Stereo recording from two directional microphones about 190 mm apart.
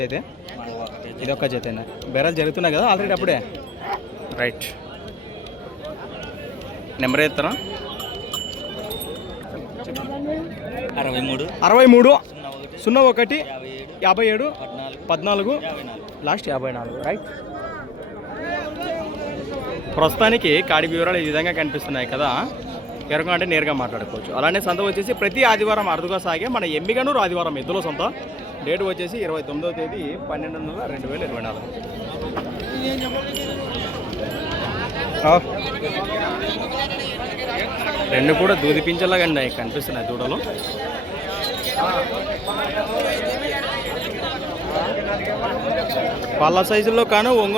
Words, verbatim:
అయితే ఇది ఒక్క జత అయినా బేరాలు జరుగుతున్నాయి కదా ఆల్రెడీ అప్పుడే. రైట్, నెంబర్ చెప్తారా? అరవై మూడు అరవై మూడు సున్నా ఒకటి యాభై ఏడు పద్నాలుగు లాస్ట్ యాభై నాలుగు. రైట్, ప్రస్తుతానికి కాడి వివరాలు ఈ విధంగా కనిపిస్తున్నాయి కదా. ఎవరికైనా అంటే నేరుగా మాట్లాడుకోవచ్చు. అలానే సంత వచ్చేసి ప్రతి ఆదివారం అరుదుగా సాగే మన ఎమ్మిగనూరు ఆదివారం ఎద్దుల సంత. డేట్ వచ్చేసి ఇరవై తొమ్మిదవ తేదీ పన్నెండు వందల రెండు వేల ఇరవై నాలుగు. రెండు కూడా దూది పింఛలాగా కనిపిస్తున్నాయి దూడలు. పళ్ళ సైజుల్లో కాను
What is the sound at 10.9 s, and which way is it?
Speech, 55° left (ahead or behind).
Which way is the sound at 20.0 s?
5° right (ahead or behind).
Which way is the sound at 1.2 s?
45° left (ahead or behind).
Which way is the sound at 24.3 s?
5° right (ahead or behind).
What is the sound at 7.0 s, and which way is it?
Speech, centre (ahead or behind).